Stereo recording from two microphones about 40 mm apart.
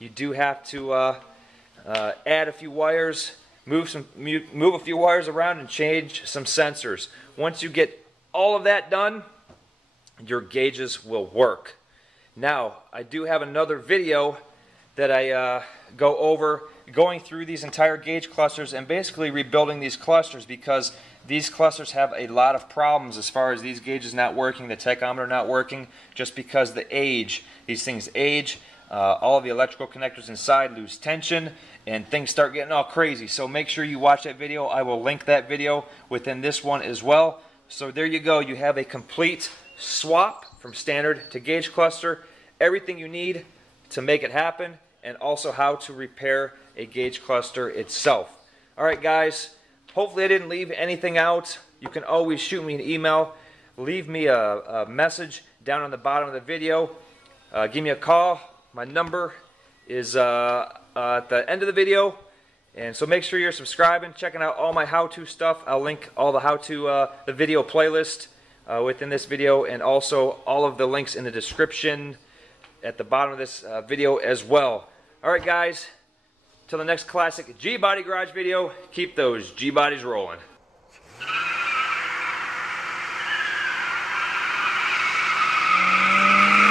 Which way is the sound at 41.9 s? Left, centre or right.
Centre.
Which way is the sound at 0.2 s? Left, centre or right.
Centre.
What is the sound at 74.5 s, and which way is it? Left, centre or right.
A man's voice, centre.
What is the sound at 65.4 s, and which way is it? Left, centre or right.
A man's voice, centre.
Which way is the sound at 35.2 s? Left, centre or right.
Centre.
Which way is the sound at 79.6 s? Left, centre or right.
Centre.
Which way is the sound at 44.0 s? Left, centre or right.
Centre.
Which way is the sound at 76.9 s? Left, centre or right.
Left.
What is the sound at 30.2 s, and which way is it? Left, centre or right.
A man's voice, left.